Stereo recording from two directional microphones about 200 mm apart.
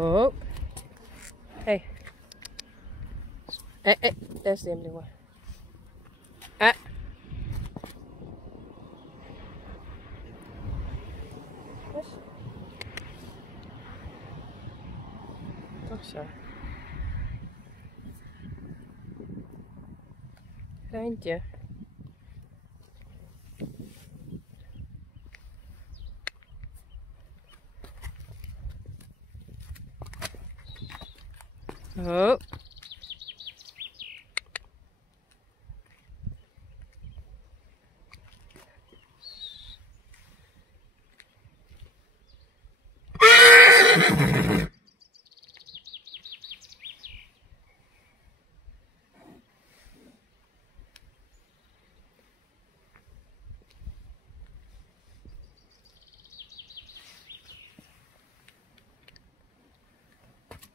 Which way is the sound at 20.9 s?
5° right (ahead or behind).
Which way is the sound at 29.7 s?
5° right (ahead or behind).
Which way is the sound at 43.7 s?
20° right (ahead or behind).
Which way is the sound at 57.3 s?
10° right (ahead or behind).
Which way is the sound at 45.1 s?
50° right (ahead or behind).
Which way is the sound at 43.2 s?
5° right (ahead or behind).